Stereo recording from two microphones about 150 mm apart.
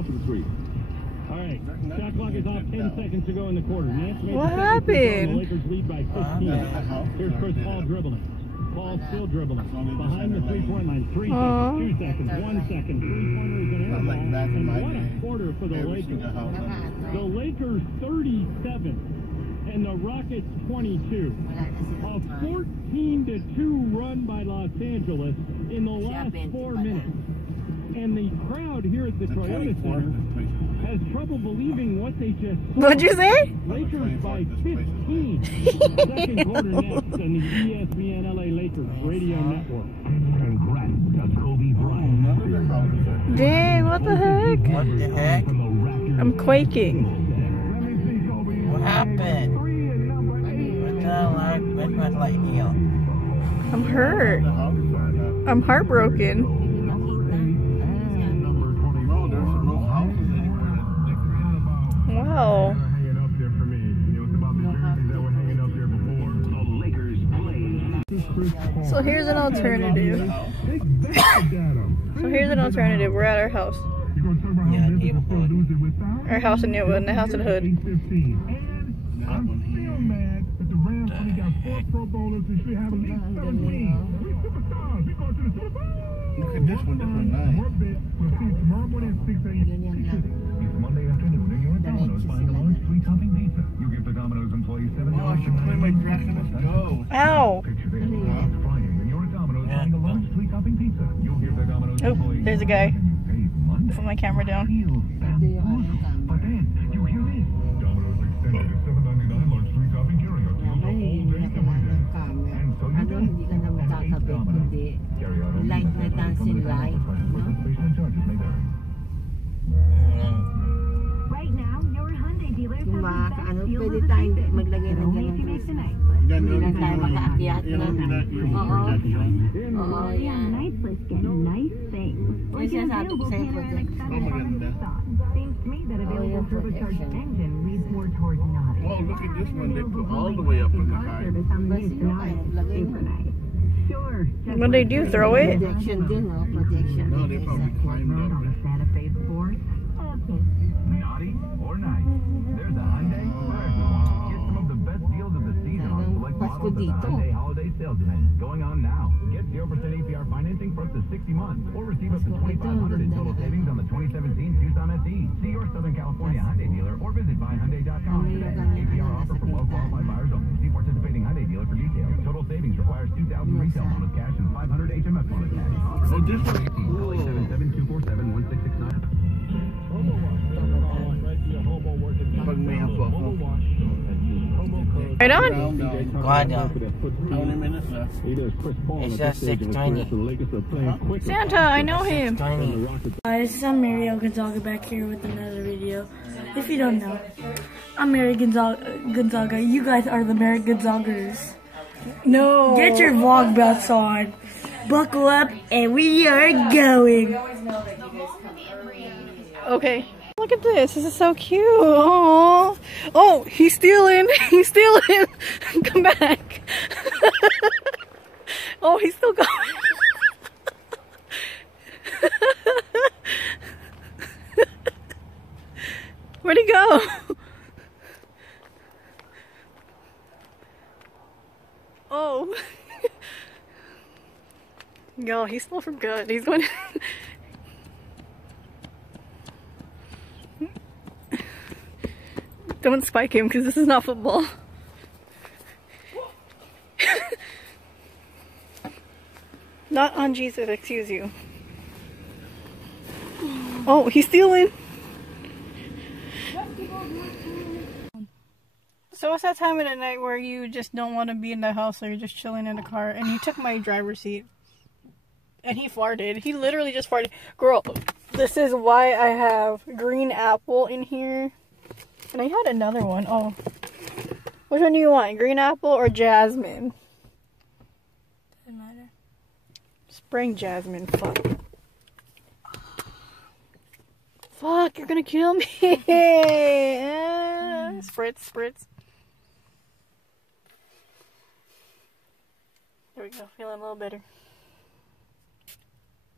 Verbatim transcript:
Three. All right, shot clock is off. Ten seconds to go in the quarter. What happened? The Lakers lead by fifteen. Here's Chris Paul dribbling. Paul still dribbling. Behind the three-point line. Three Aww. seconds, two seconds, one second. Three-pointer is an air ball. And what a quarter for the Lakers. The Lakers thirty-seven and the Rockets twenty-two. A fourteen to two run by Los Angeles in the last four minutes. And the crowd here at the Toyota Center has trouble believing what they just saw. What'd you say? Lakers by fifteen. Second quarter next on the E S P N L A Lakers radio network. Congrats to Kobe Bryant. Dang, what the heck? What the heck? I'm quaking. What happened? What the hell? What went like here? I'm hurt. I'm heartbroken. Wow. So here's an alternative. So here's an alternative. We're at our house. Our house in Newwood, and the house in the hood. Look at this one, this one nice. Monday afternoon in your Domino's buying a large three-topping pizza. You give the Domino's employee seven dollars. Oh, I should play my bracket. Let's go. Ow! Picture this. Friday in your Domino's buying a large three-topping pizza. You give the Domino's employee. Oh, there's a guy. Put my camera down. But then you hear this. Domino's extended to seven ninety-nine large three-topping carryout deals all day, every day. And so you do. And Domino's. Carryout. Like the dancing light. Right now, your Hyundai dealers have the best deal of the season. Only if you make the night list. Hindi lang tayo makaakyat na. Oo. Oo, yan. Night list get nice things. Like an available panoramic sunroof stock. Seems to me that available turbocharged engine leads more towards nodding. Well, look at this one. They put all the way up in the high. Sure. When they do throw it? Protection din, no? Protection. No, they probably climbed up. On the Santa Fe Sport. Naughty or nice, there's a Hyundai for everyone. Get some of the best deals of the season on select models of the Hyundai Holiday Sales Event going on now. Get zero percent A P R financing for up to sixty months, or receive up to twenty-five hundred dollars in total savings on the twenty seventeen Tucson S E. See your Southern California Hyundai dealer or visit buy hyundai dot com today. A P R offer for well-qualified buyers only. See participating Hyundai dealer for details. Total savings requires two thousand retail bonus cash and five hundred H M S bonus cash. So this one. Call eight seven seven, two four seven, one six six nine. Right on. It's just six twenty. Santa, I know him. Hi, this is Mario Gonzaga back here with another video. If you don't know, I'm Mary Gonzaga. Gonzaga. You guys are the Mary Gonzagas. No. Get your vlog belts on. Buckle up, and we are going. Okay. Look at this. This is so cute. Aww. Oh, he's stealing. He's stealing. Come back. Oh, he's still going. Where'd he go? Oh. Yo, he's still for good. He's going. Don't spike him, because this is not football. Not on Jesus, excuse you. Oh, he's stealing. So it's that time of the night where you just don't want to be in the house, or you're just chilling in the car, and he took my driver's seat. And he farted. He literally just farted. Girl, this is why I have green apple in here. And I had another one. Oh. Which one do you want? Green apple or jasmine? Doesn't matter. Spring jasmine. Fuck. Fuck, you're gonna kill me. Spritz, spritz. There we go. Feeling a little better.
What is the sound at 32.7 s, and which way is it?
Speech, 15° left (ahead or behind).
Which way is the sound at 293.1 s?
5° left (ahead or behind).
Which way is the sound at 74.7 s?
90° left.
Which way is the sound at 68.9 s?
20° left (ahead or behind).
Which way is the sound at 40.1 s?
55° left (ahead or behind).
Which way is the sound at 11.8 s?
65° left (ahead or behind).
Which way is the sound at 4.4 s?
5° left (ahead or behind).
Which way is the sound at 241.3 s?
10° left (ahead or behind).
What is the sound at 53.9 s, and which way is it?
Speech, 10° left (ahead or behind).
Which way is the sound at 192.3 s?
20° left (ahead or behind).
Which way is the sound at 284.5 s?
Centre (ahead or behind).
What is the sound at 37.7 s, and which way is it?
Speech, 50° left (ahead or behind).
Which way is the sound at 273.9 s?
70° right (ahead or behind).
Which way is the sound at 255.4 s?
5° left (ahead or behind).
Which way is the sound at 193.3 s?
10° left (ahead or behind).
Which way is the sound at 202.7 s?
15° left (ahead or behind).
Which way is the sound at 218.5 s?
Centre (ahead or behind).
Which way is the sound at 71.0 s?
60° left (ahead or behind).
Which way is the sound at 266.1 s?
10° right (ahead or behind).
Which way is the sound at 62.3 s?
10° left (ahead or behind).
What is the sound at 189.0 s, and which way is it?
Speech, 35° left (ahead or behind).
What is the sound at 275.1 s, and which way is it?
Speech, 10° right (ahead or behind).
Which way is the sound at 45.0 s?
25° left (ahead or behind).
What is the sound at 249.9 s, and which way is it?
Speech, 5° left (ahead or behind).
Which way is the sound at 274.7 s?
25° right (ahead or behind).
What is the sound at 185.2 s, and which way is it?
Speech, 5° left (ahead or behind).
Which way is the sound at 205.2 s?
15° left (ahead or behind).